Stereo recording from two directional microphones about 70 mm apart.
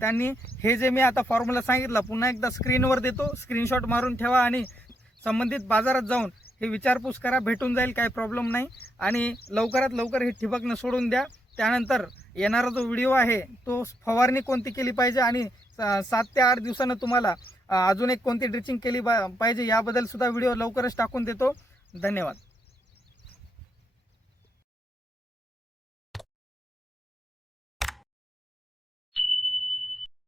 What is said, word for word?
त्यांनी हे जे मी आता फॉर्म्युला सांगितला पुन्हा एकदा स्क्रीनवर देतो, स्क्रीनशॉट मारून ठेवा आणि संबंधित बाजारात जाऊन हे विचारपूस करा, भेटून जाईल, काही प्रॉब्लेम नाही. आणि लवकरात लवकर हे ठिबकनं सोडून द्या. त्यानंतर येणारा जो व्हिडिओ आहे तो फवारणी कोणती केली पाहिजे आणि सात ते आठ दिवसानं तुम्हाला अजून एक कोणती ड्रिचिंग केली पाहिजे याबद्दल सुद्धा व्हिडिओ लवकरच टाकून देतो. धन्यवाद.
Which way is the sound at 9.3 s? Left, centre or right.
Centre.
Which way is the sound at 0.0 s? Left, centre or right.
Left.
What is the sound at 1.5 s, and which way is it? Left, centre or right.
Speech, left.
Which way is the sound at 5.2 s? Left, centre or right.
Centre.